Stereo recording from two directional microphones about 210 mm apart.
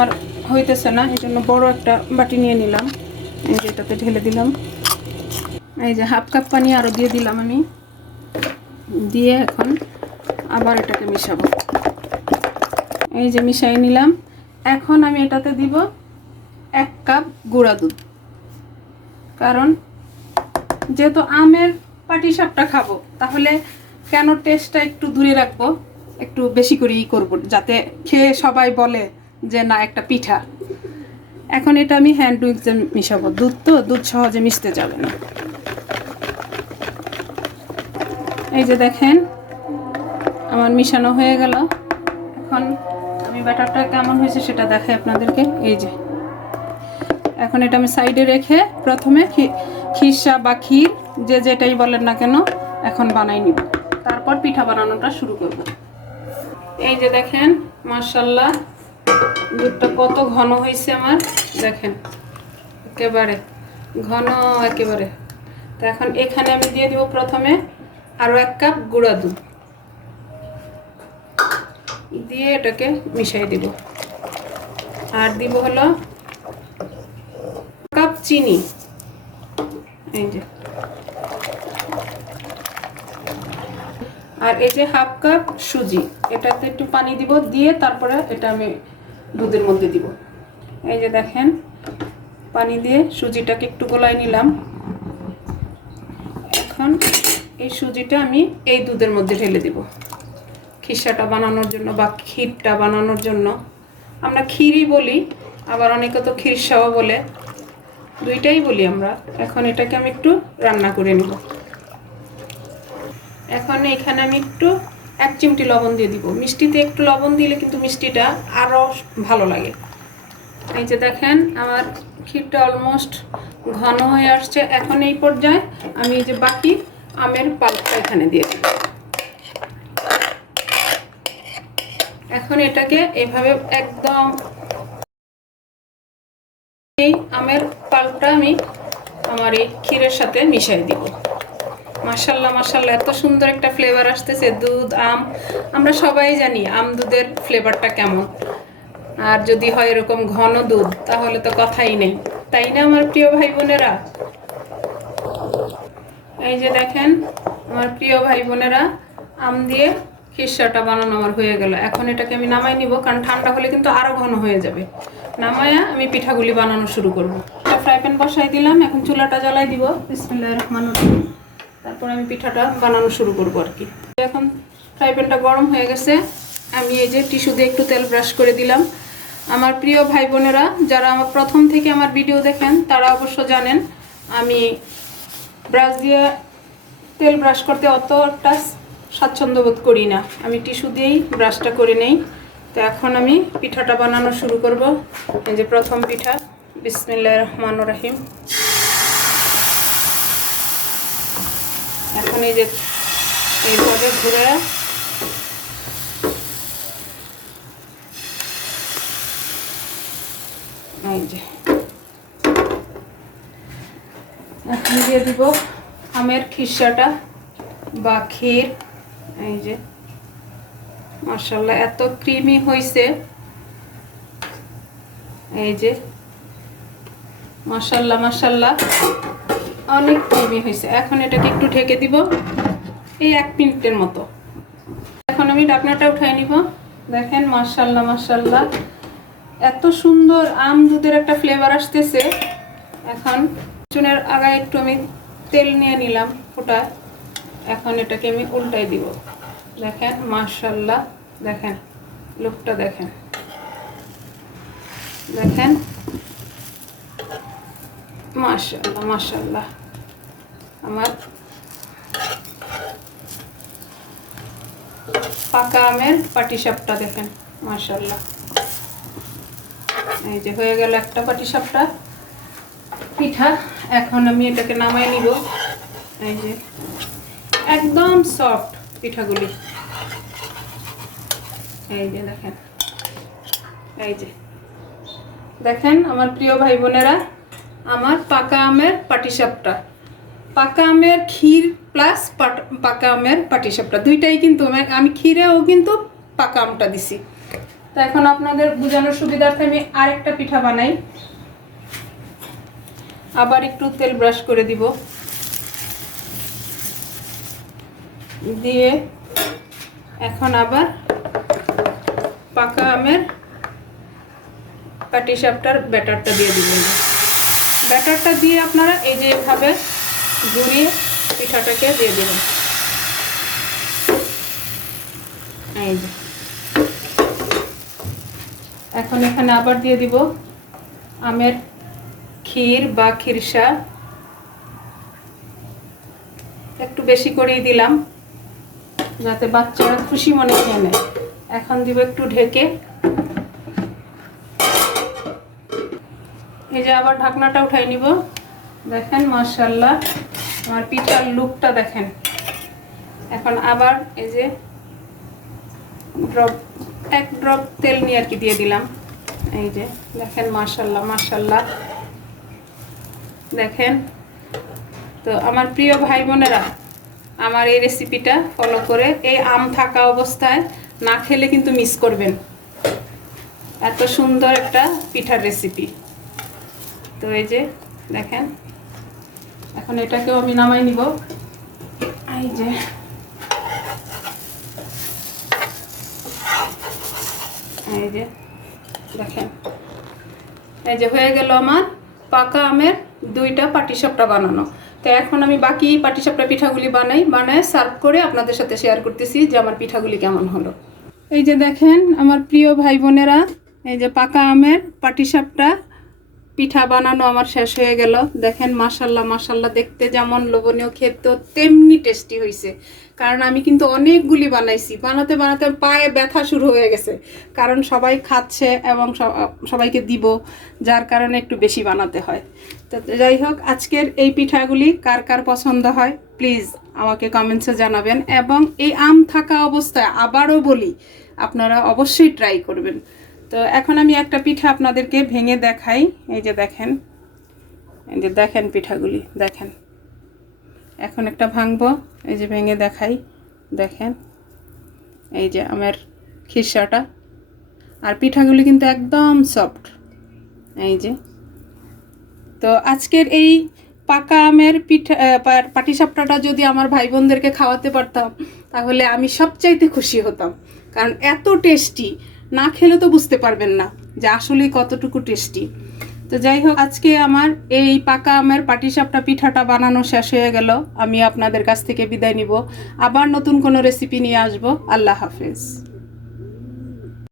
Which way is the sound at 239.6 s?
55° left (ahead or behind).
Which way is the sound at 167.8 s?
55° left (ahead or behind).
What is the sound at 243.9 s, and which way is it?
Speech, 55° left (ahead or behind).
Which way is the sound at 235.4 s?
55° left (ahead or behind).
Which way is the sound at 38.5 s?
45° left (ahead or behind).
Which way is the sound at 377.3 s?
50° left (ahead or behind).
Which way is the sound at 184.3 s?
50° left (ahead or behind).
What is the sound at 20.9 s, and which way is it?
Speech, 55° left (ahead or behind).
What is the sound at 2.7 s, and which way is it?
Speech, centre (ahead or behind).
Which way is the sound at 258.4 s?
50° left (ahead or behind).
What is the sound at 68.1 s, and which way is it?
Speech, 50° left (ahead or behind).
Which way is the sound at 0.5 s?
50° left (ahead or behind).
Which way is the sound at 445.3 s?
45° left (ahead or behind).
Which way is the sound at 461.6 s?
40° left (ahead or behind).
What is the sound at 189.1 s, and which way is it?
A woman's voice, 55° left (ahead or behind).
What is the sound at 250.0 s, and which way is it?
Speech, 55° left (ahead or behind).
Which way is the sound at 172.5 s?
55° left (ahead or behind).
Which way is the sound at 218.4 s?
55° left (ahead or behind).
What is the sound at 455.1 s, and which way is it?
A woman's voice, 35° left (ahead or behind).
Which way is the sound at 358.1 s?
50° left (ahead or behind).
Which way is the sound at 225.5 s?
55° left (ahead or behind).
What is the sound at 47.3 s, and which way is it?
Speech, 45° left (ahead or behind).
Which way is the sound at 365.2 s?
50° left (ahead or behind).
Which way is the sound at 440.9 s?
45° left (ahead or behind).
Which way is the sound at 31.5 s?
40° left (ahead or behind).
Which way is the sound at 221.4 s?
55° left (ahead or behind).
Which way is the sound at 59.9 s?
55° left (ahead or behind).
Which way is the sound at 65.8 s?
50° left (ahead or behind).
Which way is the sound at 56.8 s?
50° left (ahead or behind).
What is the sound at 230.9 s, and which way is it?
A woman's voice, 55° left (ahead or behind).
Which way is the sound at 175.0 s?
55° left (ahead or behind).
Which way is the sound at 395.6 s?
55° left (ahead or behind).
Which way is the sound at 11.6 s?
10° left (ahead or behind).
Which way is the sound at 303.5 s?
55° left (ahead or behind).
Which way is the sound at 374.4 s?
55° left (ahead or behind).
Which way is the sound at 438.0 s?
40° left (ahead or behind).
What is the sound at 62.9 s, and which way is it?
Speech, 50° left (ahead or behind).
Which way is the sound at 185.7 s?
55° left (ahead or behind).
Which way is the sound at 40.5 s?
50° left (ahead or behind).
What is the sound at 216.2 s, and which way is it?
A woman's voice, 55° left (ahead or behind).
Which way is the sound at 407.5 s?
35° left (ahead or behind).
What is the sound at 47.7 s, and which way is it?
Speech, 50° left (ahead or behind).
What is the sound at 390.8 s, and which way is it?
A woman's voice, 55° left (ahead or behind).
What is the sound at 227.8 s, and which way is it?
A woman's voice, 55° left (ahead or behind).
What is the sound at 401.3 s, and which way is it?
A woman's voice, 45° left (ahead or behind).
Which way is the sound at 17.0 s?
50° left (ahead or behind).